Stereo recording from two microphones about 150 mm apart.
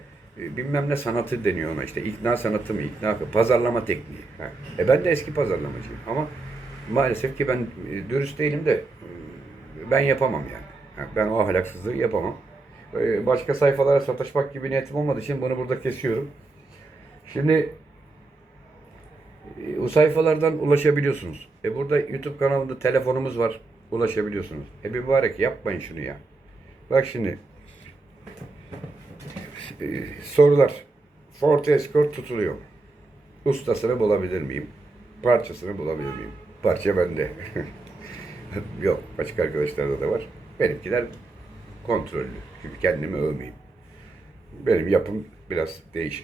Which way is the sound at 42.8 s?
20° left (ahead or behind).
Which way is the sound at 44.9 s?
20° left (ahead or behind).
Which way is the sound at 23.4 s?
20° left (ahead or behind).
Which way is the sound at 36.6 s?
15° left (ahead or behind).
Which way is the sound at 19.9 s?
15° left (ahead or behind).